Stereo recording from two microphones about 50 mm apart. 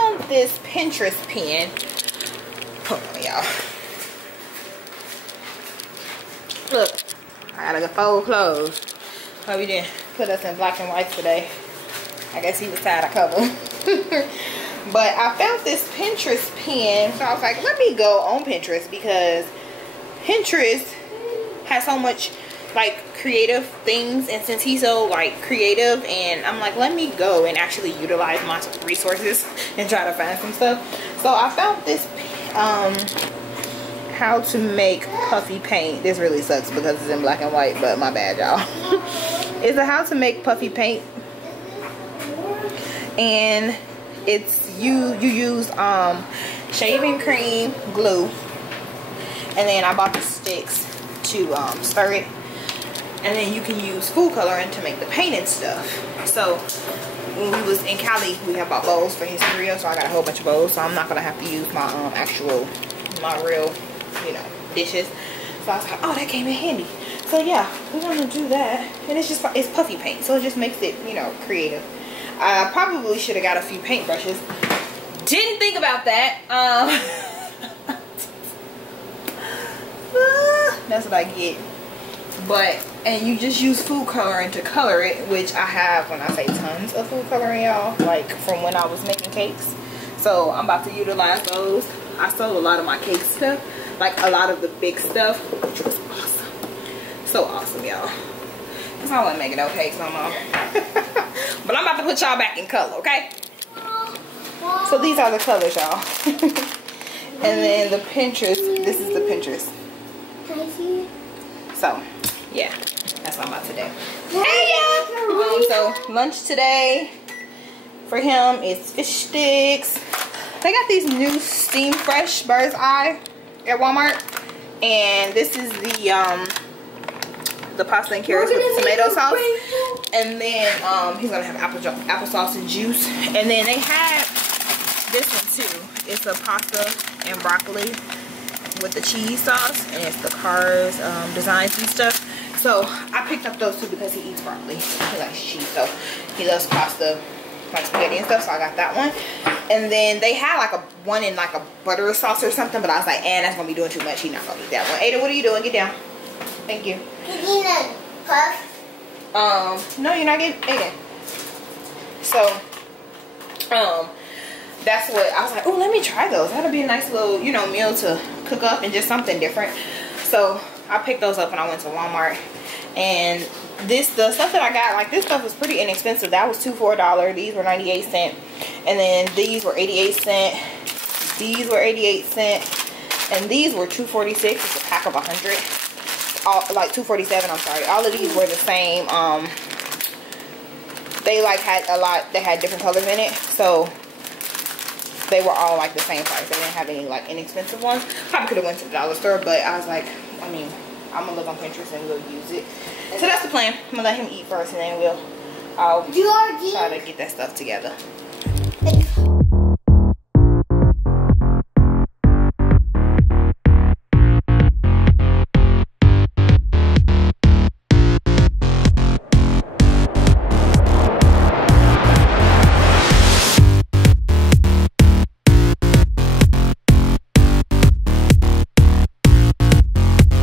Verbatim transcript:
This Pinterest pen. Hold on, y'all. Look, I gotta fold clothes. Oh, we didn't put us in black and white today. I guess he was tired of cover. But I found this Pinterest pen, so I was like, let me go on Pinterest, because Pinterest has so much like creative things, and since he's so like creative, and I'm like, let me go and actually utilize my resources and try to find some stuff. So I found this um how to make puffy paint. This really sucks because it's in black and white, but my bad, y'all. It's a how to make puffy paint, and it's you you use um shaving cream, glue, and then I bought the sticks to um stir it. And then you can use food coloring to make the paint and stuff. So when we was in Cali, we have bought bowls for his cereal, so I got a whole bunch of bowls. So I'm not gonna have to use my um actual, my real, you know, dishes. So I was like, oh, that came in handy. So yeah, we're gonna do that. And it's just it's puffy paint, so it just makes it, you know, creative. I probably should have got a few paintbrushes. Didn't think about that. Um, that's what I get. But, and you just use food coloring to color it, which I have, when I say tons of food coloring, y'all, like from when I was making cakes. So I'm about to utilize those. I sold a lot of my cake stuff, like a lot of the big stuff, which was awesome. So awesome, y'all. Because I wasn't making no cakes no more. But I'm about to put y'all back in color, okay? So these are the colors, y'all. And then the Pinterest, this is the Pinterest. Can I see it? So, yeah, that's what I'm about to do. Hey, y'all! Um, so, lunch today for him is fish sticks. They got these new Steam Fresh Bird's Eye at Walmart. And this is the um, the pasta and carrots with tomato sauce. And then um, he's going to have apple applesauce and juice. And then they have this one, too. It's a pasta and broccoli with the cheese sauce, and it's the Cars um, designs and stuff. So I picked up those two because he eats broccoli. He likes cheese, so he loves pasta, like spaghetti and stuff. So I got that one. And then they had like a one in like a butter sauce or something, but I was like, eh, that's gonna be doing too much. He's not gonna eat that one. Ada, what are you doing? Get down. Thank you. You getting a puff? Um, no, you're not getting Ada. So, um. that's what I was like, oh, let me try those. That'll be a nice little, you know, meal to cook up and just something different. So I picked those up when I went to Walmart. And this, the stuff that I got, like this stuff was pretty inexpensive. That was two for a dollar. These were ninety-eight cents. And then these were eighty-eight cents. These were eighty-eight cents. And these were two forty-six. It's a pack of one hundred. All, like two forty-seven, I'm sorry. All of these were the same. Um, they like had a lot, they had different colors in it. So they were all like the same price. They didn't have any like inexpensive ones. Probably could have went to the dollar store, but I was like, I mean, I'm gonna look on Pinterest and we'll use it. So that's the plan. I'm gonna let him eat first, and then we'll I'll try to get that stuff together.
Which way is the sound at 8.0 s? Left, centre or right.
Centre.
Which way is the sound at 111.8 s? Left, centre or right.
Centre.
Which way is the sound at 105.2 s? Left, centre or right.
Centre.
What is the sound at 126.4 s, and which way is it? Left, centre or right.
Speech, centre.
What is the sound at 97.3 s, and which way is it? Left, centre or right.
Speech, left.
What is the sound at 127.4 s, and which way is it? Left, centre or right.
A woman's voice, centre.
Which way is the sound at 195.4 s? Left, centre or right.
Left.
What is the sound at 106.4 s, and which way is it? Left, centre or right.
Speech, centre.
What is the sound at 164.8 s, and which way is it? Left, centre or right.
A woman's voice, centre.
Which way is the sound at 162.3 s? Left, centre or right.
Left.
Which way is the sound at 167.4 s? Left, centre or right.
Centre.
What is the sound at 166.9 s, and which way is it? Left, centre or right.
A woman's voice, left.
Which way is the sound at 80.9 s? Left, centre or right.
Left.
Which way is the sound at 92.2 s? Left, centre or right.
Left.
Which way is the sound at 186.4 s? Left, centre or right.
Left.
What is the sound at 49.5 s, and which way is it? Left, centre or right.
A woman's voice, centre.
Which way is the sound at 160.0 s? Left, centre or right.
Left.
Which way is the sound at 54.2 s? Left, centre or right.
Centre.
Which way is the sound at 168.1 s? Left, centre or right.
Left.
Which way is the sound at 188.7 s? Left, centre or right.
Centre.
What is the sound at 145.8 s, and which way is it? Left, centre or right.
Speech, centre.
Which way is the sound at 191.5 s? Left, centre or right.
Right.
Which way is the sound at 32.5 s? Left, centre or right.
Left.